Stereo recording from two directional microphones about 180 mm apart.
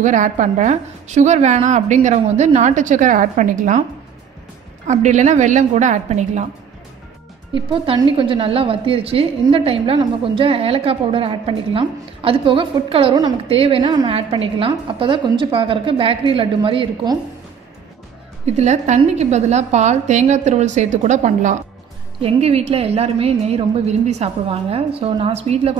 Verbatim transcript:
Sugar add பண்ணுறேன். Sugar வேணாம் அப்படிங்கிறவங்க வந்து நாட்டு சக்கரை ஆட் பண்ணிக்கலாம், அப்படி இல்லைன்னா வெல்லம் கூட ஆட் பண்ணிக்கலாம். இப்போது தண்ணி கொஞ்சம் நல்லா வத்திருச்சு. இந்த டைமில் நம்ம கொஞ்சம் ஏலக்காய் பவுடர் ஆட் பண்ணிக்கலாம். அது போக ஃபுட் கலரும் நமக்கு தேவைன்னா நம்ம ஆட் பண்ணிக்கலாம். அப்போ தான் கொஞ்சம் பார்க்குறதுக்கு பேக்கரி லட்டு மாதிரி இருக்கும். இதில் தண்ணிக்கு பதிலாக பால், தேங்காய் துருவல் சேர்த்து கூட பண்ணலாம். எங்கள் வீட்டில் எல்லாருமே நெய் ரொம்ப விரும்பி சாப்பிடுவாங்க. ஸோ நான் ஸ்வீட்டில்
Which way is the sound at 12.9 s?
30° right (ahead or behind).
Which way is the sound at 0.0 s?
45° right (ahead or behind).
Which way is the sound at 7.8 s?
30° right (ahead or behind).